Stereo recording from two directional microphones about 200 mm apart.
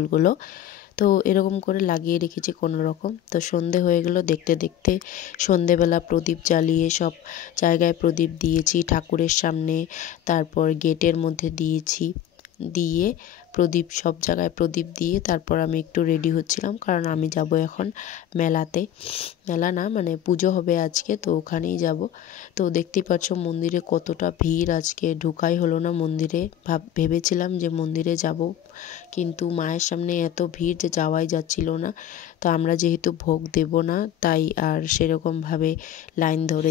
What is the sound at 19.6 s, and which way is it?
Speech, 40° left (ahead or behind).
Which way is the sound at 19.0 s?
30° left (ahead or behind).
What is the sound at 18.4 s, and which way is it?
Speech, 40° left (ahead or behind).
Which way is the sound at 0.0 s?
45° left (ahead or behind).